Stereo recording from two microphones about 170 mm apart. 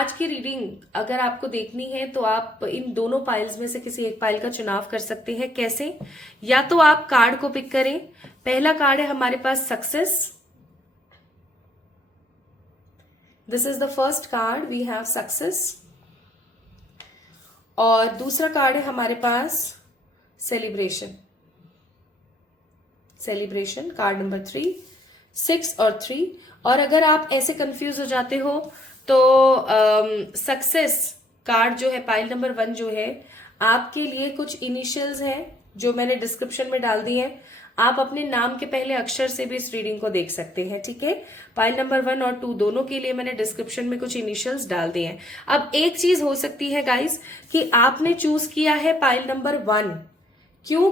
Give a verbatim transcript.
आज की रीडिंग अगर आपको देखनी है तो आप इन दोनों पाइल्स में से किसी एक पाइल का चुनाव कर सकते हैं। कैसे? या तो आप कार्ड को पिक करें। पहला कार्ड है हमारे पास success. This is the first card, we have success. और दूसरा कार्ड है हमारे पास celebration. Celebration card number three, six और थ्री। और अगर आप ऐसे कंफ्यूज हो जाते हो तो सक्सेस um, कार्ड जो है, पाइल नंबर वन जो है, आपके लिए कुछ इनिशियल्स हैं जो मैंने डिस्क्रिप्शन में डाल दी हैं। आप अपने नाम के पहले अक्षर से भी इस रीडिंग को देख सकते हैं। ठीक है, पाइल नंबर वन और टू दोनों के लिए मैंने डिस्क्रिप्शन में कुछ इनिशियल्स डाल दिए हैं। अब एक चीज हो सकती है गाइस कि आपने चूज किया है पाइल नंबर वन, क्यों?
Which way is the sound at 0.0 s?
10° left (ahead or behind).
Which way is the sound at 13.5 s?
15° left (ahead or behind).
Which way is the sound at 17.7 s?
20° left (ahead or behind).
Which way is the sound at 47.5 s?
15° left (ahead or behind).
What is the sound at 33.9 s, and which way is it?
A woman's voice, 15° left (ahead or behind).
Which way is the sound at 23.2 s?
20° left (ahead or behind).